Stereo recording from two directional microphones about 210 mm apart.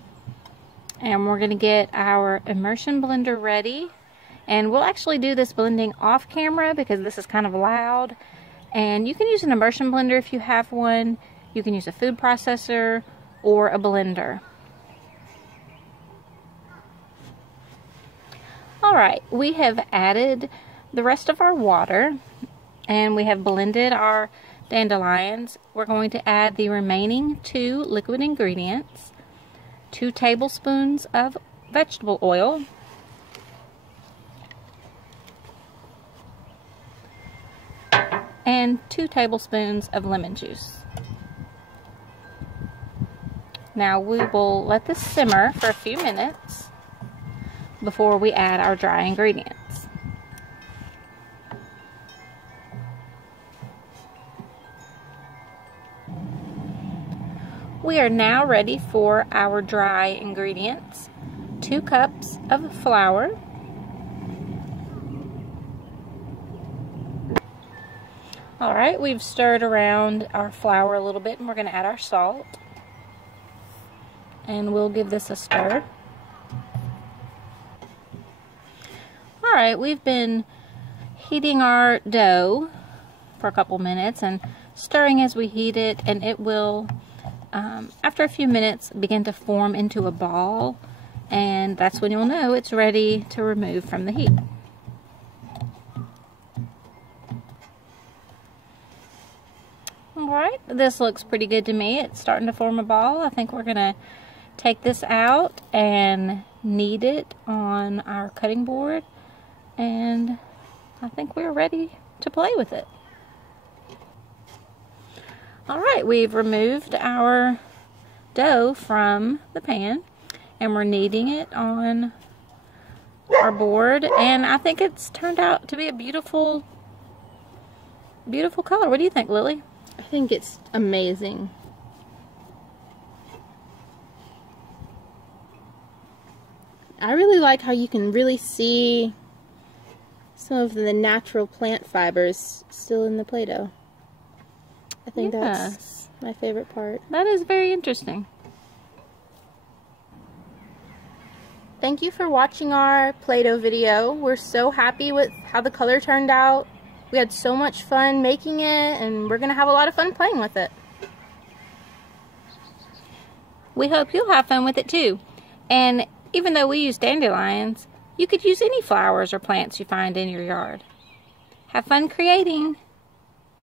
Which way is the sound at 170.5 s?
5° left (ahead or behind).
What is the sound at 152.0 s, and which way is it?
A woman's voice, 15° left (ahead or behind).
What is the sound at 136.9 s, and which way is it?
Speech, 20° left (ahead or behind).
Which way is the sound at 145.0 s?
15° left (ahead or behind).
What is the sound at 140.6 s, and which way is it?
Speech, 15° left (ahead or behind).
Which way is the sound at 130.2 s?
25° left (ahead or behind).